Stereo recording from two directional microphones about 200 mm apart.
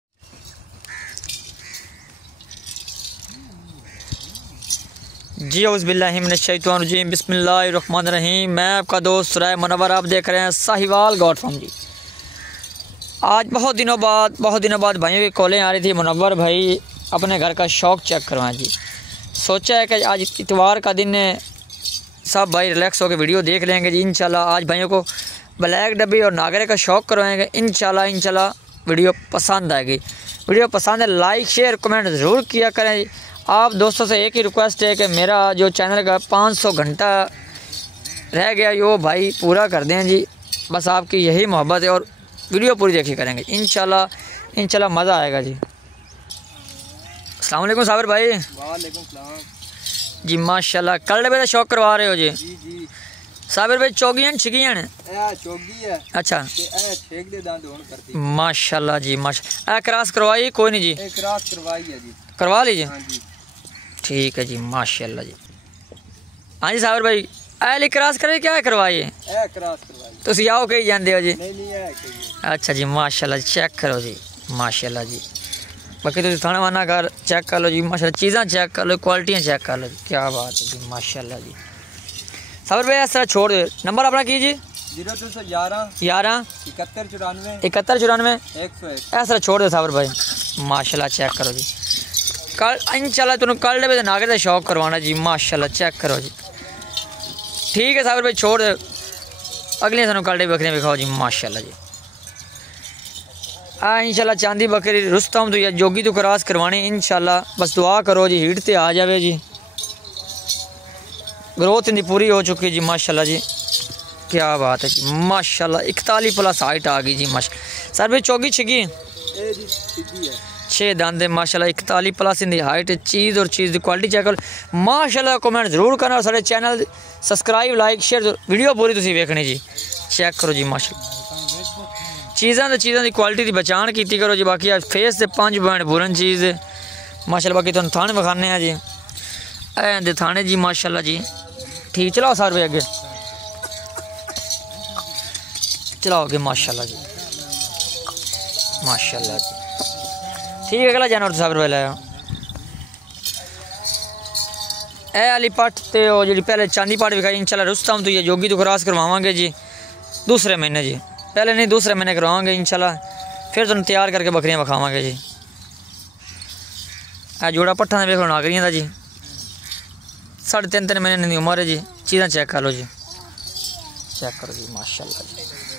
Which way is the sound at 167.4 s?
10° left (ahead or behind).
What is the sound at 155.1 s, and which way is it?
Speech, 10° left (ahead or behind).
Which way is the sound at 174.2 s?
15° left (ahead or behind).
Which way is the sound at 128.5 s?
10° left (ahead or behind).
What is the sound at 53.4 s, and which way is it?
Speech, 5° left (ahead or behind).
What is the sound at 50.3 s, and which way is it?
Speech, 5° left (ahead or behind).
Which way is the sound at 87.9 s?
10° left (ahead or behind).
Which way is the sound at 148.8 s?
5° left (ahead or behind).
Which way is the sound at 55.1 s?
30° left (ahead or behind).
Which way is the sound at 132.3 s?
10° left (ahead or behind).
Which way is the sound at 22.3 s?
10° left (ahead or behind).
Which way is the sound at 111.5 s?
20° left (ahead or behind).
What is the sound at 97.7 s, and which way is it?
Speech, 5° left (ahead or behind).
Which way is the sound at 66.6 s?
5° left (ahead or behind).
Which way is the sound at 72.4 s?
5° left (ahead or behind).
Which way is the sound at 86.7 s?
30° left (ahead or behind).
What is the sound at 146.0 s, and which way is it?
Speech, 10° left (ahead or behind).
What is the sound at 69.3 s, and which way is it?
Speech, 25° left (ahead or behind).